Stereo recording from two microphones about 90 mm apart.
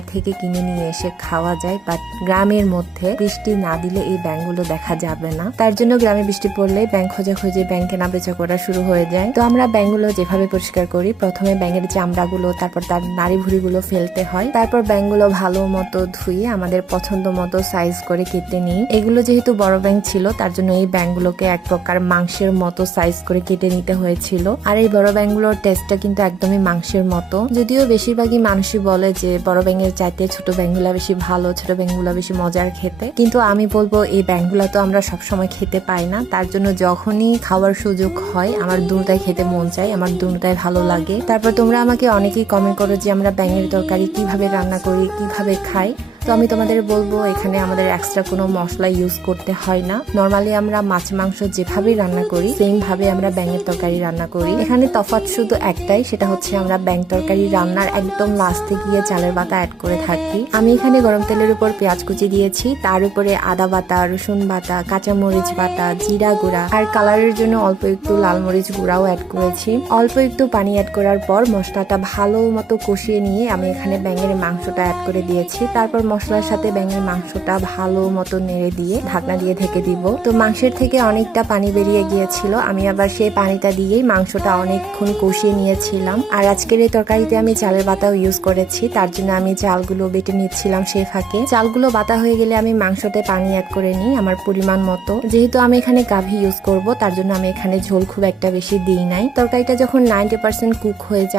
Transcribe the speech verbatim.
থেকে কিনে নিয়ে এসে খাওয়া যায়, বাট গ্রামের মধ্যে বৃষ্টি না দিলে এই ব্যাঙগুলো দেখা যাবে না। তার জন্য গ্রামে বৃষ্টি পড়লে ব্যাঙ খোঁজাখুঁজি, ব্যাঙ কেনা বেচা করা শুরু হয়ে যায়। তো আমরা ব্যাঙগুলো যেভাবে পরিষ্কার করি, প্রথমে ব্যাঙের চামড়াগুলো, তারপর তার নাড়ি ভুড়িগুলো ফেলতে হয়। তারপর ব্যাঙগুলো ভালো মতো ধুয়ে আমাদের পছন্দ মতো সাইজ করে কেটে নিই। এগুলো যেহেতু বড় ব্যাঙ ছিল, তার জন্য এই ব্যাঙগুলোকে এক প্রকার মাংসের মতো সাইজ করে কেটে নিতে হয়েছিল। আর এই বড় ব্যাঙগুলোর টেস্টটা কিন্তু একদমই মাংসের মতো। যদিও বেশিরভাগই মানুষই বলে যে বড় ব্যাঙের চাইতে ছোট ব্যাঙগুলা বেশি ভালো, ছোট ব্যাঙগুলা বেশি মজার খেতে, কিন্তু আমি বলবো এই ব্যাঙগুলা তো আমরা সবসময় খেতে পাই না। তার জন্য যখনই খাওয়ার সুযোগ হয় আমার দুটাই খেতে মন চায়, আমার দুটাই ভালো লাগে। তারপর তোমরা আমাকে অনেকেই কমেন্ট করো যে আমরা ব্যাঙের তরকারি কিভাবে রান্না করি, কিভাবে খাই। তো আমি তোমাদের বলবো এখানে আমাদের এক্সট্রা কোনো মশলা ইউজ করতে হয় না। নর্মালি আমরা মাছ মাংস যেভাবে রান্না করি সেম ভাবে আমরা ব্যাঙের তরকারি রান্না করি। এখানে তফাৎ শুধু একটাই, সেটা হচ্ছে আমরা ব্যাঙ তরকারি রান্নার একদম লাস্টে গিয়ে চালের বাটা অ্যাড করে থাকি। আমি এখানে গরম তেলের উপর পেঁয়াজ কুচি দিয়েছি, তার উপরে আদা বাটা, রসুন বাটা, কাঁচামরিচ বাটা, জিরা গুঁড়া আর কালারের জন্য অল্প একটু লাল মরিচ গুঁড়াও অ্যাড করেছি। অল্প একটু পানি অ্যাড করার পর মশলাটা ভালো মতো কষিয়ে নিয়ে আমি এখানে ব্যাঙের মাংসটা অ্যাড করে দিয়েছি। তারপর মশলার সাথে ব্যাঙের মাংসটা ভালো মতো নেড়ে দিয়ে ঢাকনা দিয়ে ঢেকে দিব। তো মাংসের থেকে অনেকটা পানি বেরিয়ে গিয়েছিল, আমি আবার সেই পানিটা দিয়েই মাংসটা অনেকক্ষণ কষিয়ে নিয়েছিলাম। আর আজকের এই তরকারিতে আমি চালের বাটাও ইউজ করেছি, তার জন্য আমি চালগুলো বেটে নিচ্ছিলাম সেই ফাঁকে। চালগুলো বাটা হয়ে গেলে আমি মাংসতে পানি অ্যাড করে নিই আমার পরিমাণ মতো। যেহেতু আমি এখানে গাভী ইউজ করব, তার জন্য আমি এখানে ঝোল খুব একটা বেশি দিই নাই। তরকারিটা যখন নাইনটি পার্সেন্ট কুক হয়ে যায়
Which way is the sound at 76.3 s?
35° right (ahead or behind).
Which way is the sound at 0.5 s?
Centre (ahead or behind).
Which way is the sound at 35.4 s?
50° right (ahead or behind).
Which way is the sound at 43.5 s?
55° right (ahead or behind).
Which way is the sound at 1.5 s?
35° right (ahead or behind).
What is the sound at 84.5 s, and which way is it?
Speech, 5° right (ahead or behind).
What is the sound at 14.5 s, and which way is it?
Speech, 35° right (ahead or behind).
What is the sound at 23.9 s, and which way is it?
Speech, 60° right (ahead or behind).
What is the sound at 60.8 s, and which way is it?
Speech, 40° right (ahead or behind).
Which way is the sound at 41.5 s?
45° right (ahead or behind).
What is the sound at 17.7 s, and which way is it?
Speech, 35° right (ahead or behind).